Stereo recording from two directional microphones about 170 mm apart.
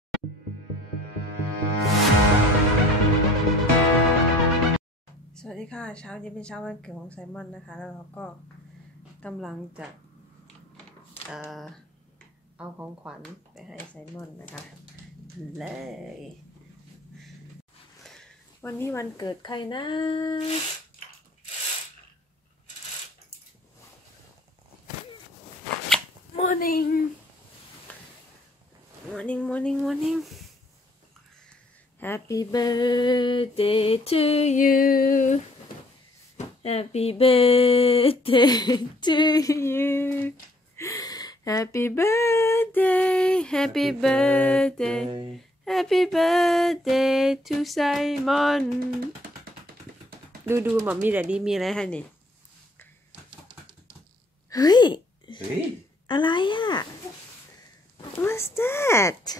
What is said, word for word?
สวัสดีค่ะเช้านี้เป็นเช้าวันเกิดของไซมอนนะคะแล้วเราก็กำลังจะเอ่อเอาของขวัญไปให้ไซมอนนะคะเลยวันนี้วันเกิดใครนะMorning Morning Morning Morning Happy birthday to you Happy birthday to you Happy birthday Happy birthday Happy birthday to Simon ดูดูหมอมีแต่ดีมีอะไรให้เนี่ยเฮ้ยเฮ้ยอะไรอ่ะ What's that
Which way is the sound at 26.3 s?
50° left (ahead or behind).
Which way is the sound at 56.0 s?
30° left (ahead or behind).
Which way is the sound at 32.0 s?
15° left (ahead or behind).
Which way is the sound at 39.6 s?
15° left (ahead or behind).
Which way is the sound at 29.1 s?
5° left (ahead or behind).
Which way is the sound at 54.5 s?
20° left (ahead or behind).